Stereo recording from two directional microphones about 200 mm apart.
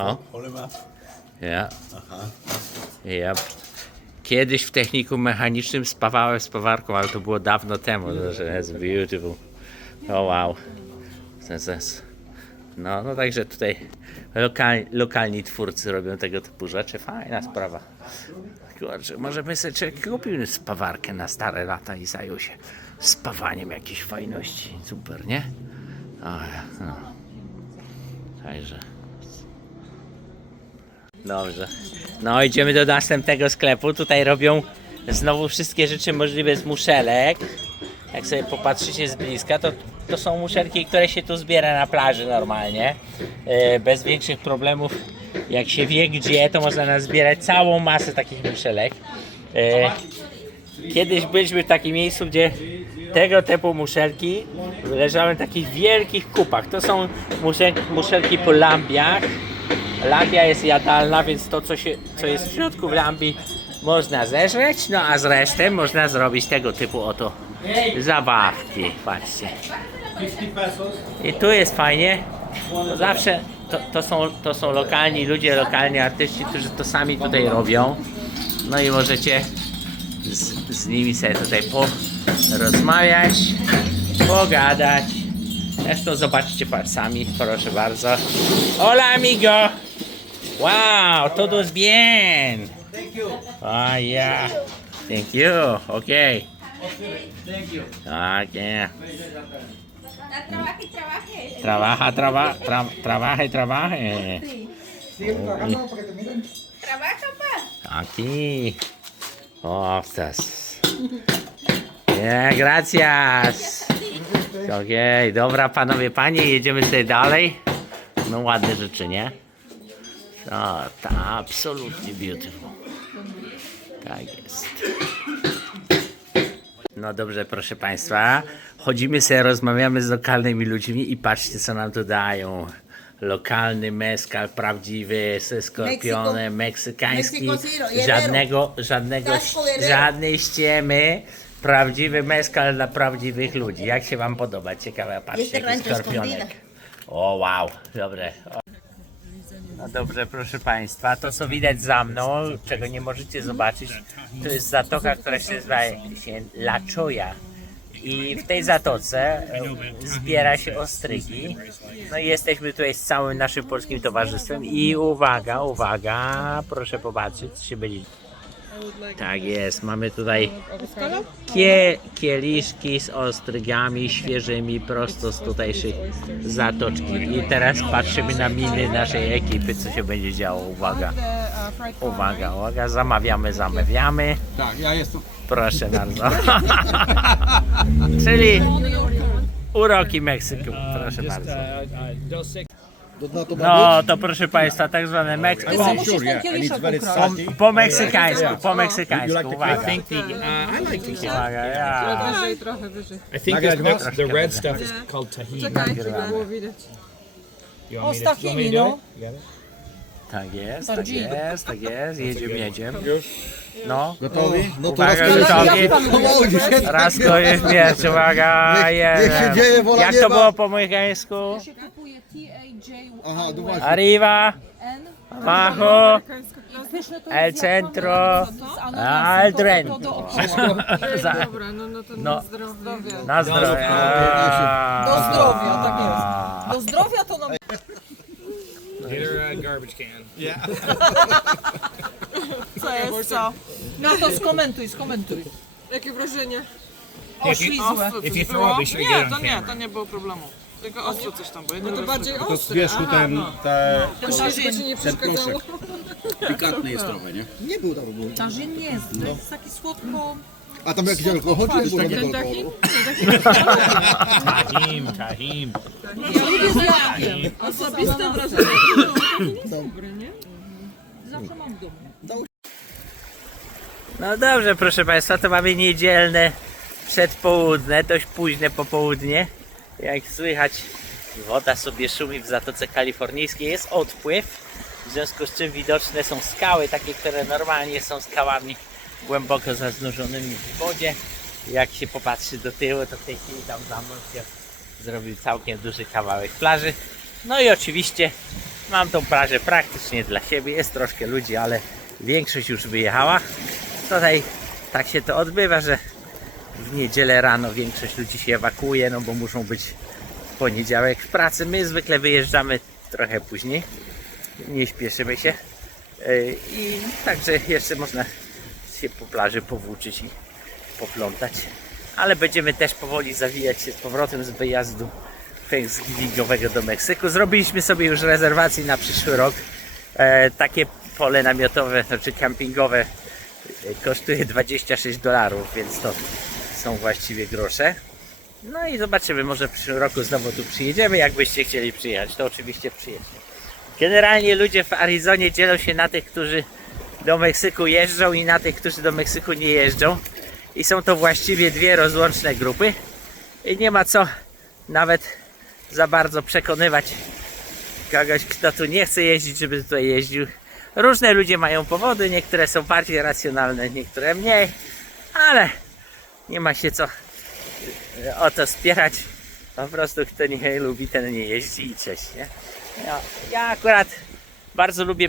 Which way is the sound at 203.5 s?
70° left (ahead or behind).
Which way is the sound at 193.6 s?
5° left (ahead or behind).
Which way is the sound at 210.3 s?
10° left (ahead or behind).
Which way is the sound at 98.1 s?
10° left (ahead or behind).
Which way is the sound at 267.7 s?
45° right (ahead or behind).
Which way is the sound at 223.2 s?
70° left (ahead or behind).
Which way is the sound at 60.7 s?
15° right (ahead or behind).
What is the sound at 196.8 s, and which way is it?
Speech, 60° left (ahead or behind).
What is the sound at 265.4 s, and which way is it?
Speech, 35° left (ahead or behind).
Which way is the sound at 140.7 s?
15° left (ahead or behind).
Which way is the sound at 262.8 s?
45° left (ahead or behind).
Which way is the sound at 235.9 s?
10° left (ahead or behind).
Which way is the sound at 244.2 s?
50° right (ahead or behind).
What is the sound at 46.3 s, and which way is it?
Speech, 10° right (ahead or behind).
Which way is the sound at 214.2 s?
50° left (ahead or behind).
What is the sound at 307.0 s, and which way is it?
Speech, 15° left (ahead or behind).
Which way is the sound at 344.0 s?
5° left (ahead or behind).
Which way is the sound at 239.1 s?
50° left (ahead or behind).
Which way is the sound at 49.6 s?
15° right (ahead or behind).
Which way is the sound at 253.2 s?
60° left (ahead or behind).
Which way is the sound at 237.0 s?
60° right (ahead or behind).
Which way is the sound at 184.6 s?
30° left (ahead or behind).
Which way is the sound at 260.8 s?
65° left (ahead or behind).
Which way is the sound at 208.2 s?
60° right (ahead or behind).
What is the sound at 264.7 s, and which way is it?
Speech, 15° left (ahead or behind).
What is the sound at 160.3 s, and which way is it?
Speech, 10° left (ahead or behind).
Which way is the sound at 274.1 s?
10° left (ahead or behind).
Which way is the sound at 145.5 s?
70° left (ahead or behind).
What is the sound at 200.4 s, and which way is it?
Speech, 45° left (ahead or behind).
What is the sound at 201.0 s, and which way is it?
Speech, centre (ahead or behind).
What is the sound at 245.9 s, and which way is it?
Speech, 35° left (ahead or behind).